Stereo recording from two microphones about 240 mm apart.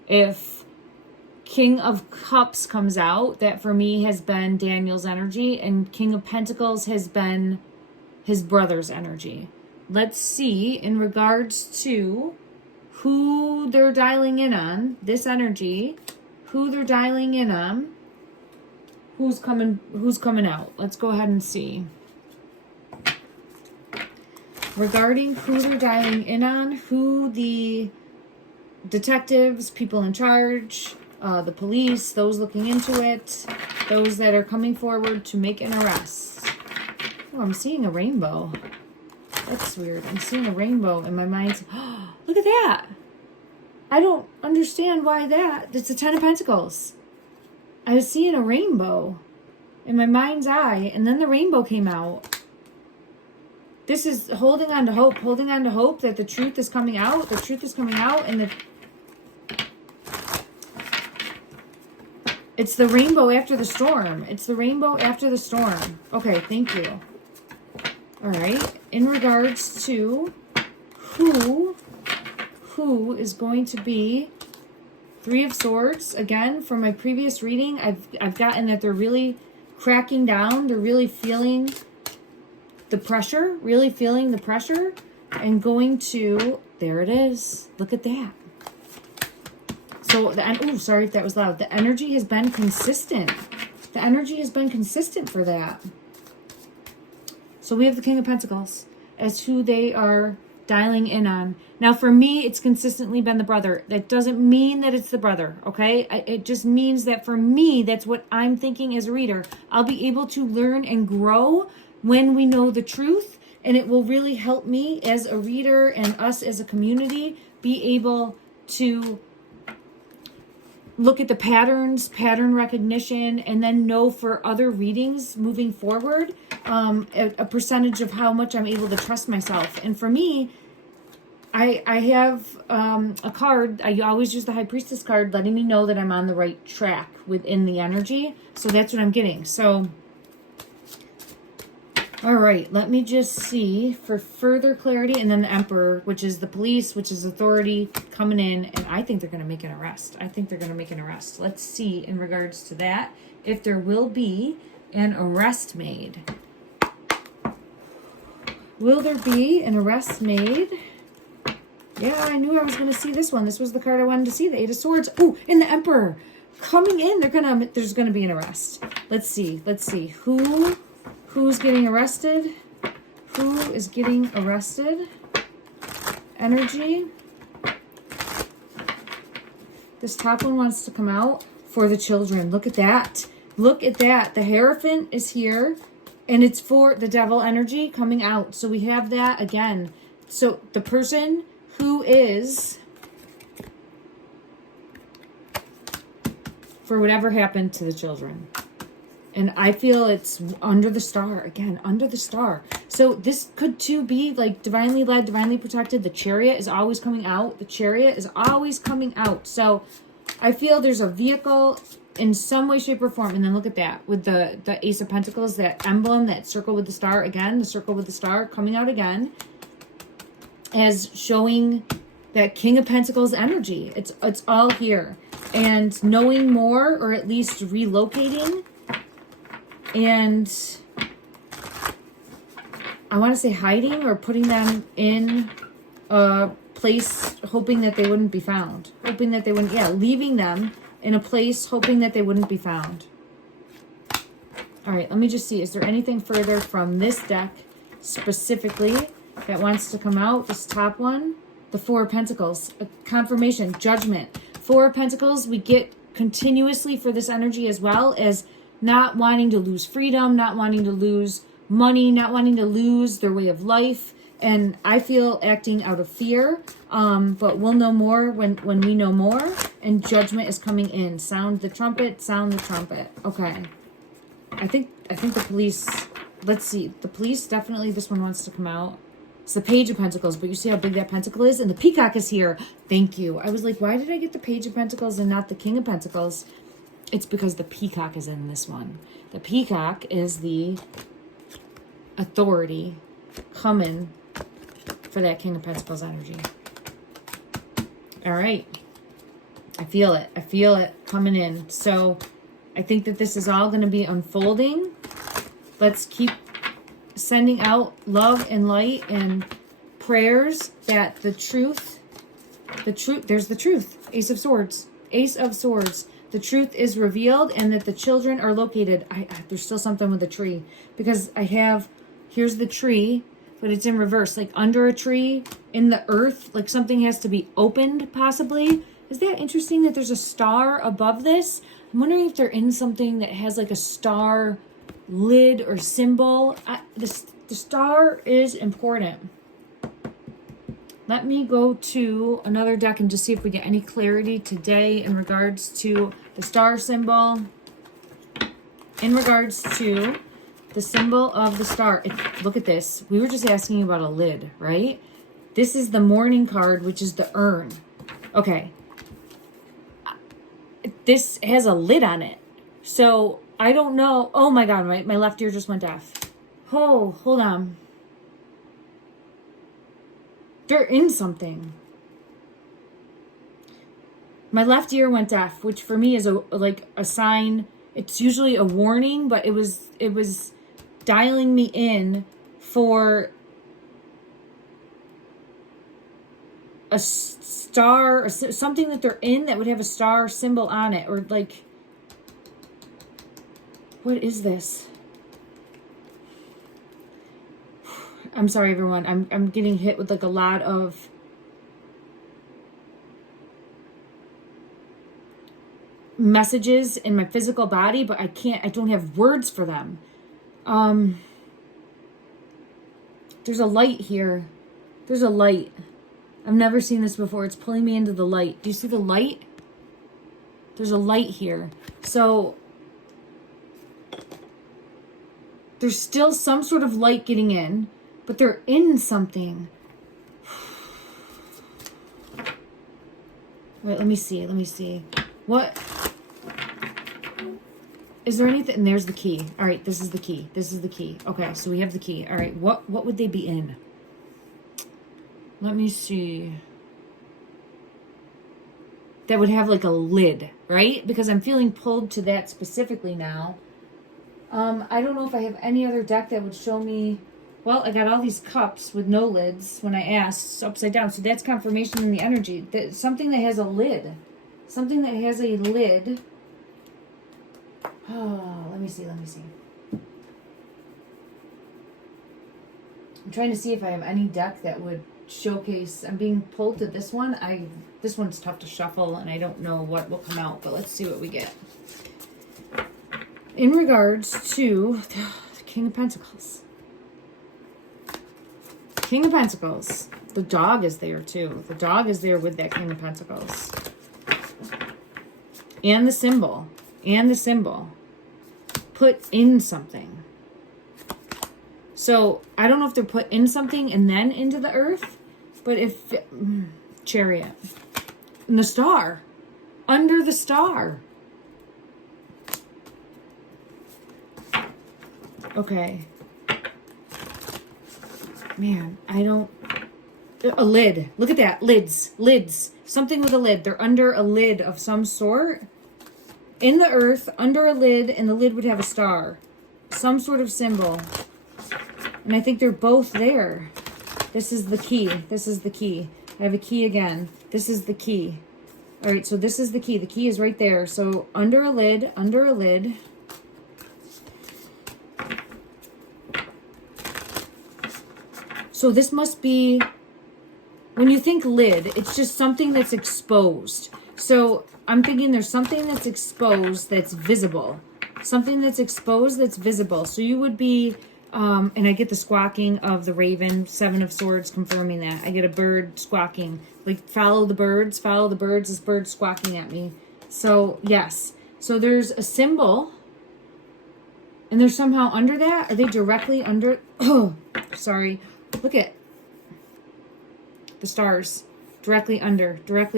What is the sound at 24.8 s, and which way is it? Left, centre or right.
Speech, right.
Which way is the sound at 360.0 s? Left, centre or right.
Right.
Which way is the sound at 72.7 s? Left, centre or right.
Right.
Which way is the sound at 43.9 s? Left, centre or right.
Right.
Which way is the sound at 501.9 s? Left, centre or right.
Right.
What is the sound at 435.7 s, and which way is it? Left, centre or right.
Shuffling cards, centre.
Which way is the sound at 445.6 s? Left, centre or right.
Right.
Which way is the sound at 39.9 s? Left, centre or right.
Right.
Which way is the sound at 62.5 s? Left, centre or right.
Right.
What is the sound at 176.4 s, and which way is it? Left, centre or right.
Speech, right.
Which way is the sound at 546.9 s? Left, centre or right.
Centre.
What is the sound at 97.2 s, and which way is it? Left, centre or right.
Speech, right.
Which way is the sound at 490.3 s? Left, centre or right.
Right.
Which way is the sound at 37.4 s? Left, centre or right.
Right.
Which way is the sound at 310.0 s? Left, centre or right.
Right.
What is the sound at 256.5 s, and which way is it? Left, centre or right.
Speech, right.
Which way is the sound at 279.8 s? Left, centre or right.
Right.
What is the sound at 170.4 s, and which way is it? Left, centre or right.
Speech, centre.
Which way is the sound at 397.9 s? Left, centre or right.
Right.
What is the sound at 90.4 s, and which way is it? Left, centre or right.
Speech, right.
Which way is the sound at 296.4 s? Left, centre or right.
Centre.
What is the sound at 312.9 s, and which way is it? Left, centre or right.
Speech, right.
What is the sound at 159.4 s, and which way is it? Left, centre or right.
Speech, right.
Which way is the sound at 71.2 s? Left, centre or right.
Centre.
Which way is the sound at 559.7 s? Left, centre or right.
Right.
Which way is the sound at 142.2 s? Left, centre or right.
Right.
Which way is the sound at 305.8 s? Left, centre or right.
Right.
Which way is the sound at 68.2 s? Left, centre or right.
Right.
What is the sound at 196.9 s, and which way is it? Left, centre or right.
Speech, right.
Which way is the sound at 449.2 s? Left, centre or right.
Right.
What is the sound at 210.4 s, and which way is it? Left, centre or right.
Speech, right.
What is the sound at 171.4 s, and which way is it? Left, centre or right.
Speech, right.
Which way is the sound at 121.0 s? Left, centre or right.
Right.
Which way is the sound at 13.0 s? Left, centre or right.
Right.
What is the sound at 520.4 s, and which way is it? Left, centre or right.
A woman's voice, right.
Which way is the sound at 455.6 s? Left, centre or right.
Right.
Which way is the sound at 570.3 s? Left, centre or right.
Right.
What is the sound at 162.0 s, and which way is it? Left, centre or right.
Speech, right.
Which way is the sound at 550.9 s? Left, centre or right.
Right.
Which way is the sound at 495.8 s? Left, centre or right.
Right.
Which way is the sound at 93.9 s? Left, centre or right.
Right.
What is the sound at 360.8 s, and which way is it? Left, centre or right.
Speech, right.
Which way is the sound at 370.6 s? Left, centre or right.
Right.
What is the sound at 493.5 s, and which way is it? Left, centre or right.
Speech, centre.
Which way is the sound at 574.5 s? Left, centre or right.
Right.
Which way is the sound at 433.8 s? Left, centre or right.
Right.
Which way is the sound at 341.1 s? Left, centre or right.
Right.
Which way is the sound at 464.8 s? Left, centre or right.
Right.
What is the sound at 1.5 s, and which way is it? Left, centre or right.
A woman's voice, right.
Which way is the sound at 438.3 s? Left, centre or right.
Right.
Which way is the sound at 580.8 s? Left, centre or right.
Right.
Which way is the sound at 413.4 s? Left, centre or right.
Right.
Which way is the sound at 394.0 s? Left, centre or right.
Right.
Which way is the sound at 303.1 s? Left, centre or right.
Right.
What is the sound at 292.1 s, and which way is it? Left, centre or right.
Speech, right.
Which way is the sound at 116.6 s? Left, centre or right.
Right.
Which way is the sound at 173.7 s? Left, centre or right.
Right.